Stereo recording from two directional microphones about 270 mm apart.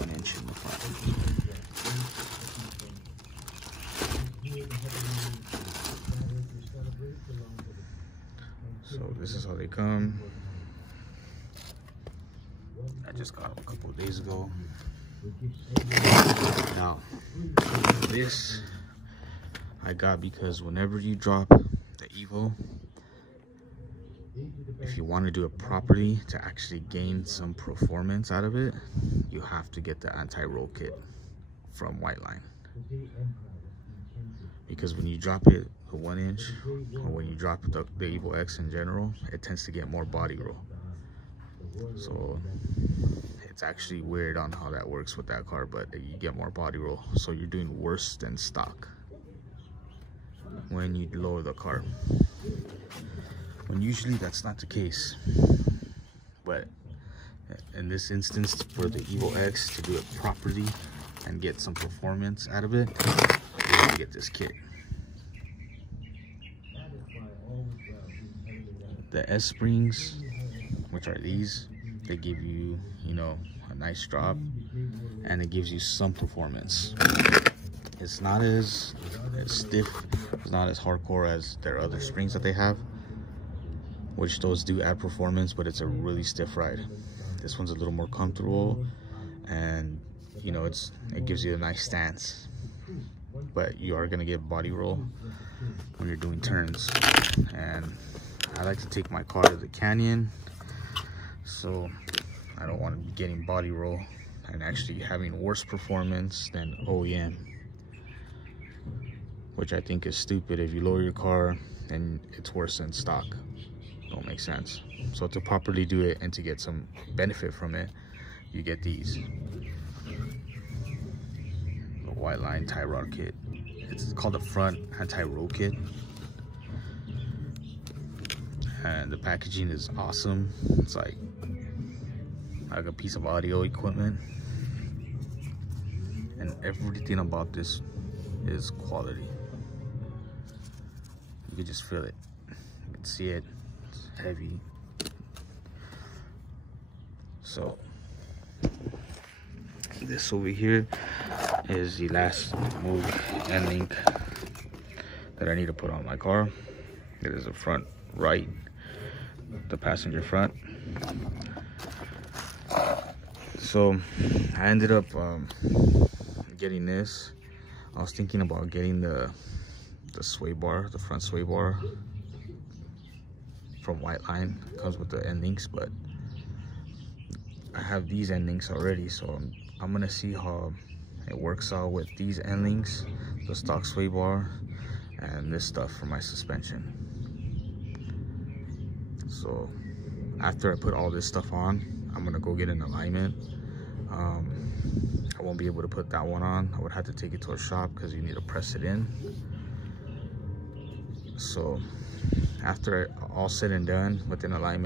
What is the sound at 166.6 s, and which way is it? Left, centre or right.
Speech, centre.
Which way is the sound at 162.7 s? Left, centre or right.
Left.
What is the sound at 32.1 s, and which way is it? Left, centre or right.
Speech, centre.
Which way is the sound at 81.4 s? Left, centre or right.
Centre.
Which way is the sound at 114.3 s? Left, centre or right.
Centre.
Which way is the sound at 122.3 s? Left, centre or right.
Centre.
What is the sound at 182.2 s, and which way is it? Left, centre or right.
Speech, centre.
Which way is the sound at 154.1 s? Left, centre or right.
Centre.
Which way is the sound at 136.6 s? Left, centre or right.
Centre.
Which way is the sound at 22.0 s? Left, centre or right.
Centre.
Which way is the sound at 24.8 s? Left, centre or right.
Centre.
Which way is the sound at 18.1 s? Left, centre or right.
Centre.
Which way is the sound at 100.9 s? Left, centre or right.
Centre.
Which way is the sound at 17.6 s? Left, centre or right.
Centre.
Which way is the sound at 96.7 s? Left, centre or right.
Centre.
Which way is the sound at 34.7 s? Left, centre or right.
Centre.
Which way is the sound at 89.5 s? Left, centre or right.
Centre.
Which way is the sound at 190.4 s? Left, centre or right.
Centre.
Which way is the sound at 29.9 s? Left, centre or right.
Centre.